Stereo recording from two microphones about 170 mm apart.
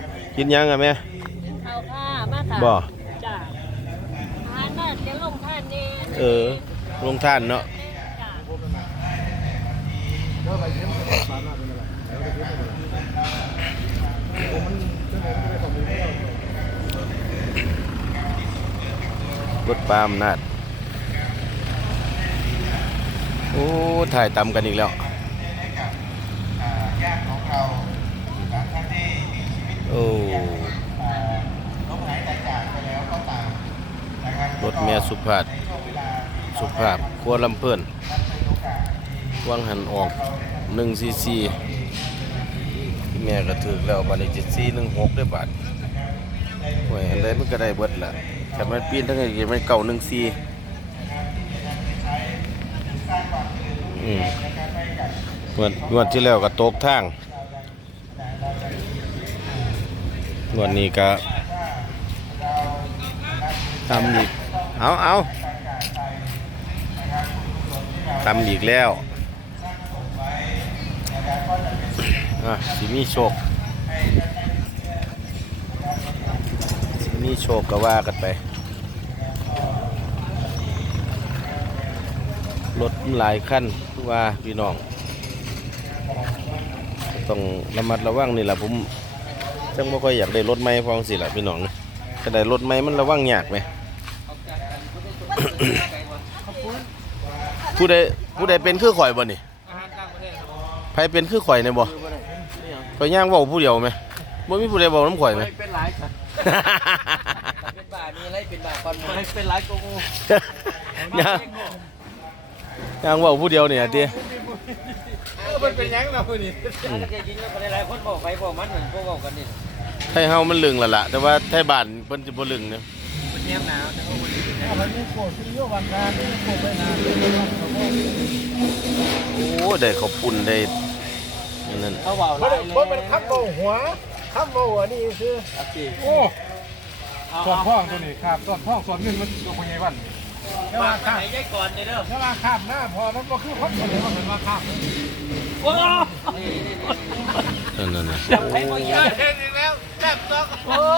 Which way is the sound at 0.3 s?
10° left (ahead or behind).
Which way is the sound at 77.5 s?
5° right (ahead or behind).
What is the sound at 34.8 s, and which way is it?
Speech, 10° right (ahead or behind).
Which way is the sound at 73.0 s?
5° right (ahead or behind).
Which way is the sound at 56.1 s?
10° left (ahead or behind).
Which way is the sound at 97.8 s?
15° right (ahead or behind).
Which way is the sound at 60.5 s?
5° left (ahead or behind).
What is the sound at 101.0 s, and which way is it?
Speech, 15° right (ahead or behind).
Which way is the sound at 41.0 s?
Centre (ahead or behind).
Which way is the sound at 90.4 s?
15° right (ahead or behind).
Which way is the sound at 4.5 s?
25° right (ahead or behind).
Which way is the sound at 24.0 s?
5° right (ahead or behind).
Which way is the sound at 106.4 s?
10° right (ahead or behind).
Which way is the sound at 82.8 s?
5° right (ahead or behind).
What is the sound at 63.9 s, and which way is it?
Speech, 20° right (ahead or behind).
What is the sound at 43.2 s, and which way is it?
Speech, centre (ahead or behind).